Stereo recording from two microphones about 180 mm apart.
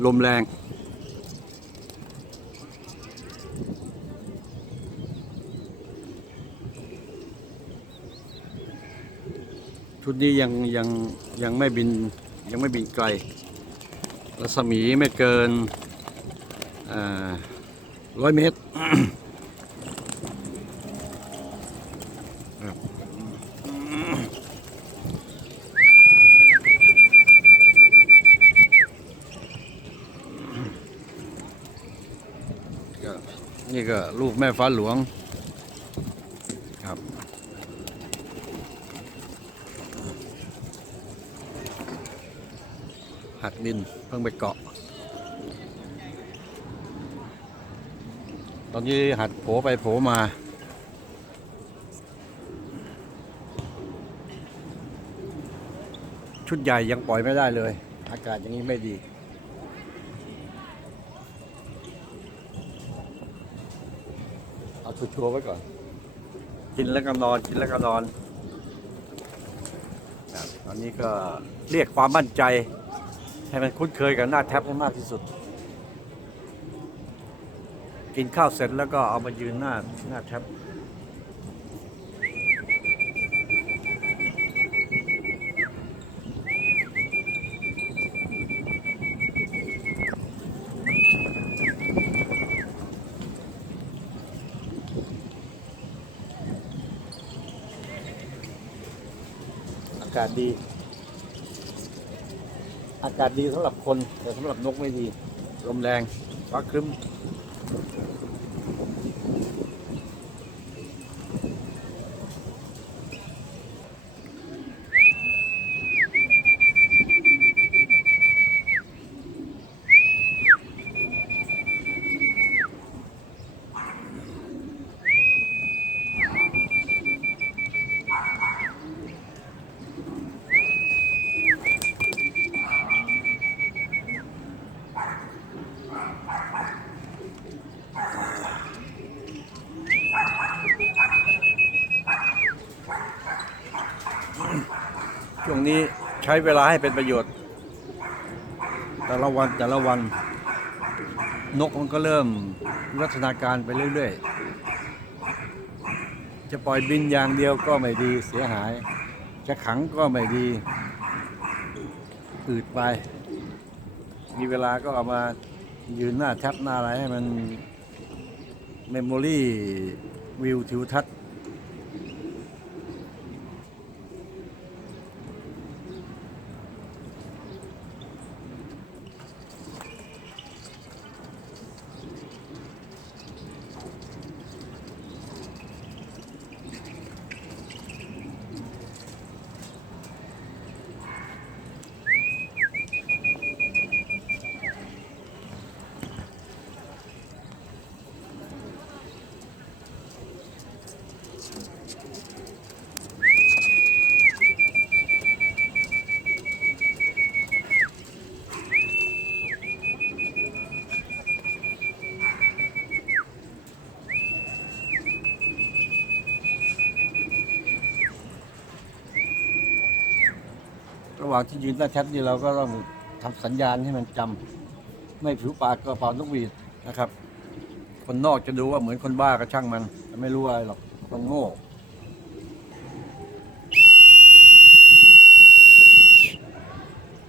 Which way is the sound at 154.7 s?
35° right (ahead or behind).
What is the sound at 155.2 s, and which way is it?
Bow-wow, 35° right (ahead or behind).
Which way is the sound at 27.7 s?
10° right (ahead or behind).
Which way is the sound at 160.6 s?
40° right (ahead or behind).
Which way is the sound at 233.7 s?
5° right (ahead or behind).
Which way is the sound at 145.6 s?
10° right (ahead or behind).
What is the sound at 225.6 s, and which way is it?
Speech, 15° right (ahead or behind).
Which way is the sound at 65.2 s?
25° right (ahead or behind).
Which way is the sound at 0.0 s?
15° right (ahead or behind).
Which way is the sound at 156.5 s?
10° right (ahead or behind).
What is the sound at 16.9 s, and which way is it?
A man's voice, 10° right (ahead or behind).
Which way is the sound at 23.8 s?
10° right (ahead or behind).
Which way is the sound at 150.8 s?
40° right (ahead or behind).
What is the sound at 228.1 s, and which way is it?
Speech, 15° right (ahead or behind).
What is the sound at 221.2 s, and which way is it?
Speech, 15° right (ahead or behind).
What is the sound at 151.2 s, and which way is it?
Bow-wow, 40° right (ahead or behind).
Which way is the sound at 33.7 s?
5° right (ahead or behind).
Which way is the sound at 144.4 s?
40° right (ahead or behind).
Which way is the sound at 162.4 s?
20° right (ahead or behind).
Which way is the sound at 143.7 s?
35° right (ahead or behind).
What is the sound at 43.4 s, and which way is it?
A man's voice, centre (ahead or behind).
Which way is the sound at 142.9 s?
25° right (ahead or behind).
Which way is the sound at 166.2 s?
15° right (ahead or behind).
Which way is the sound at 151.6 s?
5° right (ahead or behind).